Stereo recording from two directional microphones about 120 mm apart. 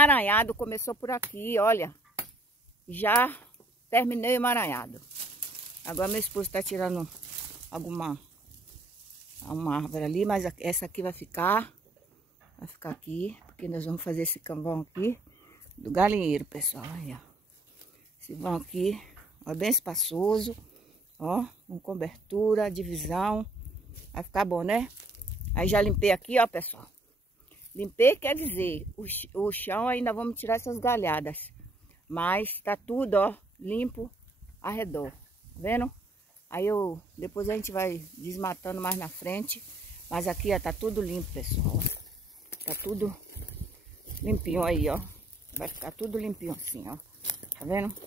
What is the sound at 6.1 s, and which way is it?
Speech, 5° left (ahead or behind).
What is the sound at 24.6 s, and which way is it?
Speech, 10° right (ahead or behind).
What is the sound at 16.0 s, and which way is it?
Speech, 10° right (ahead or behind).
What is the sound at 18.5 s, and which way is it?
Speech, centre (ahead or behind).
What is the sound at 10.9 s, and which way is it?
Speech, 15° left (ahead or behind).